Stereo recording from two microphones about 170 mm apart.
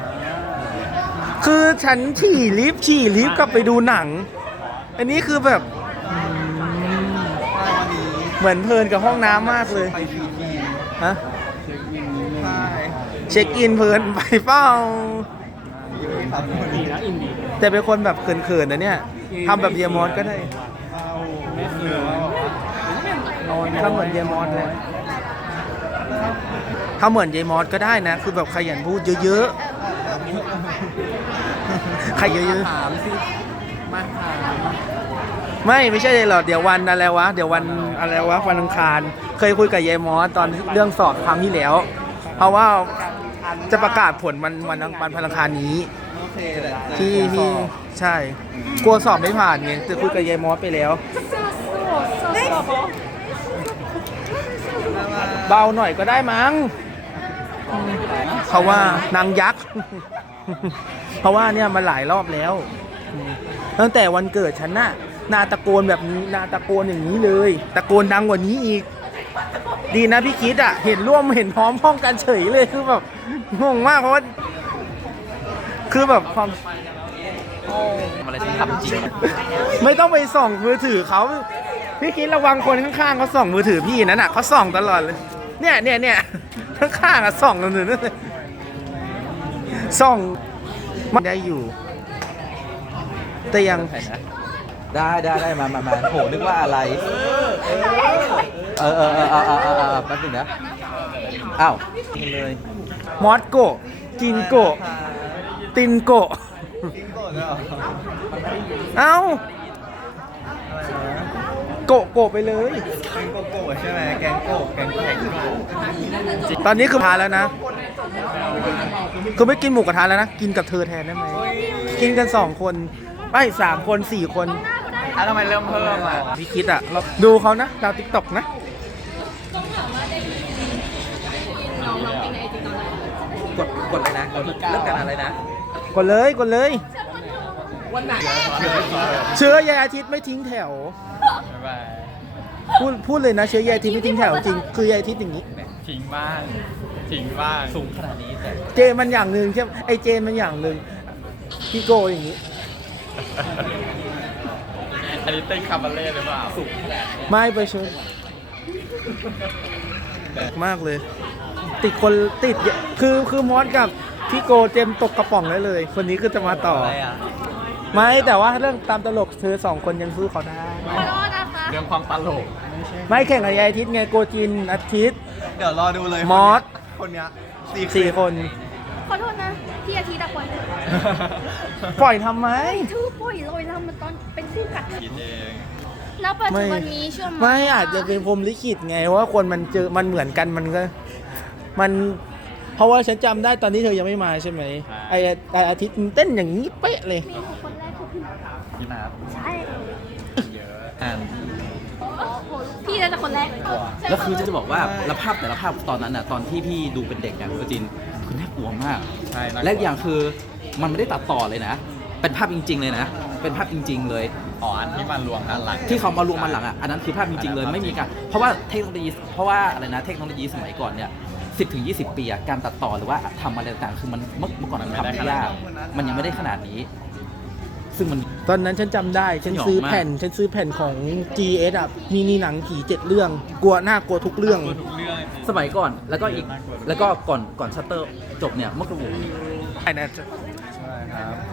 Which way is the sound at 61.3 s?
15° right (ahead or behind).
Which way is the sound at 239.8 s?
Centre (ahead or behind).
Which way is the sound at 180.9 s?
5° right (ahead or behind).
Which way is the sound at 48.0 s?
5° left (ahead or behind).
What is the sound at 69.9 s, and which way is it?
Speech, 10° right (ahead or behind).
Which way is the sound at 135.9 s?
20° right (ahead or behind).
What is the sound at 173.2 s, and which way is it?
Speech, 20° right (ahead or behind).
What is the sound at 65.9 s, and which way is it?
Speech, 15° right (ahead or behind).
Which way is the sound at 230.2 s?
35° right (ahead or behind).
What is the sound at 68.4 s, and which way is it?
Speech, 20° left (ahead or behind).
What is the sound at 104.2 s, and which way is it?
A woman's voice, 15° right (ahead or behind).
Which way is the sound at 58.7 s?
10° right (ahead or behind).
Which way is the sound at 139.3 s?
15° right (ahead or behind).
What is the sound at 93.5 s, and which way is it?
Speech, centre (ahead or behind).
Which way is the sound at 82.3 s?
5° right (ahead or behind).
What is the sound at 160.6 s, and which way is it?
Speech, 5° left (ahead or behind).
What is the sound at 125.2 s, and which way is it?
Speech, 20° right (ahead or behind).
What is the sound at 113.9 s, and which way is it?
Speech, 15° right (ahead or behind).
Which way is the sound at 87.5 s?
10° right (ahead or behind).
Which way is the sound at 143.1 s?
20° right (ahead or behind).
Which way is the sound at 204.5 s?
5° right (ahead or behind).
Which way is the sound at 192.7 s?
30° right (ahead or behind).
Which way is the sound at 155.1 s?
5° right (ahead or behind).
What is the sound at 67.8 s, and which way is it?
Speech, centre (ahead or behind).